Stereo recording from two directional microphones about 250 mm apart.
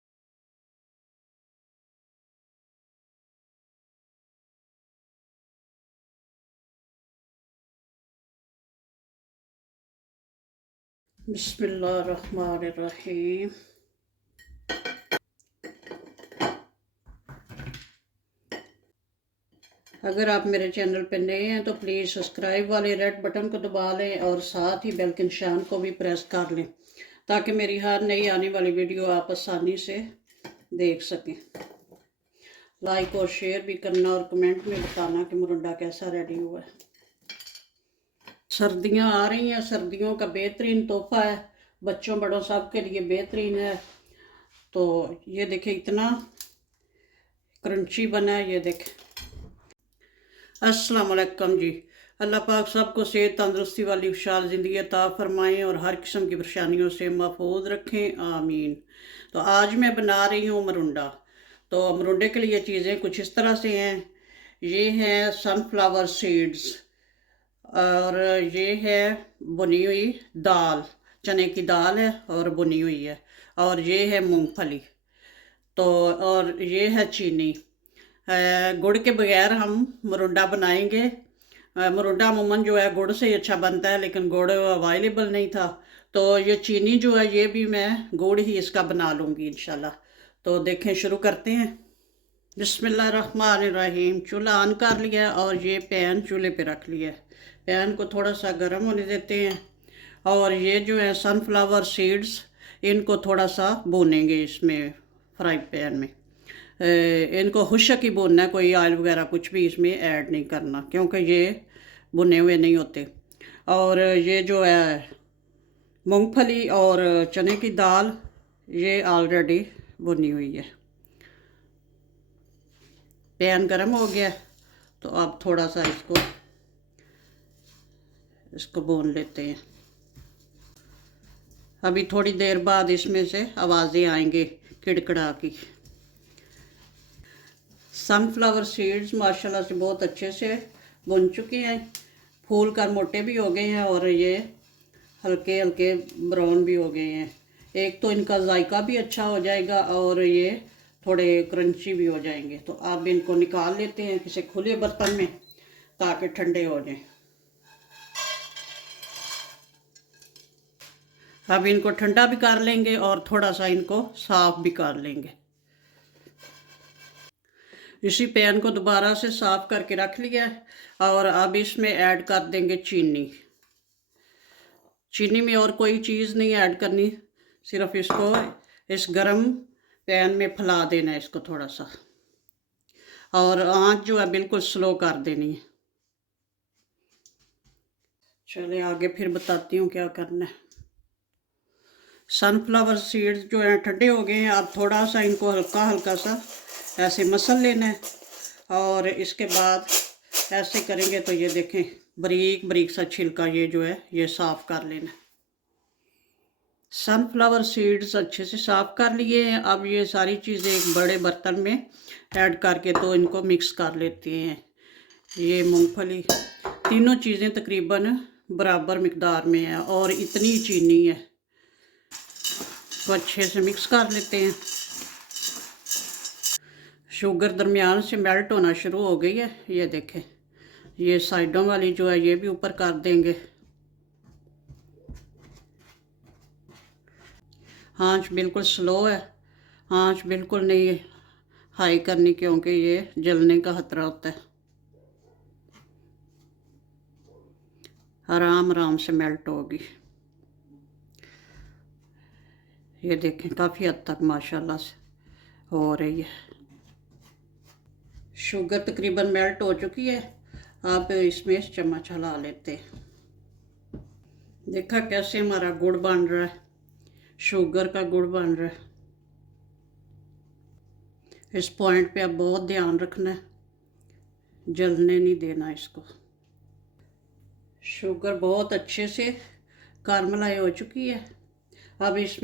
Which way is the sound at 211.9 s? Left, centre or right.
Right.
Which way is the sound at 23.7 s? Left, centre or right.
Right.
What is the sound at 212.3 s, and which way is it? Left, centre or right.
Speech, right.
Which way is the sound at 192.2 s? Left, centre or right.
Right.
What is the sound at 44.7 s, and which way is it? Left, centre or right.
Speech, right.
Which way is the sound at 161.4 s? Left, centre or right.
Right.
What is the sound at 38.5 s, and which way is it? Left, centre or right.
Speech, right.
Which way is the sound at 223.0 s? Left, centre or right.
Right.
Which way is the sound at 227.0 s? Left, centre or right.
Right.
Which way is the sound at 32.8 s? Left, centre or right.
Right.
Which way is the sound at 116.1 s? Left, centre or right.
Right.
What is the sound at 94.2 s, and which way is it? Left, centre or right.
Speech, right.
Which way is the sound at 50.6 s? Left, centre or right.
Right.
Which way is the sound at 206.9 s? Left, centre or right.
Right.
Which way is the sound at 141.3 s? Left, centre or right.
Right.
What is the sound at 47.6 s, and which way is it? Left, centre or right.
Speech, right.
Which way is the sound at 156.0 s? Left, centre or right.
Right.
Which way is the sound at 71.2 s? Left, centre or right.
Right.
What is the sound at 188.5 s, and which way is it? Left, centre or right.
Speech, right.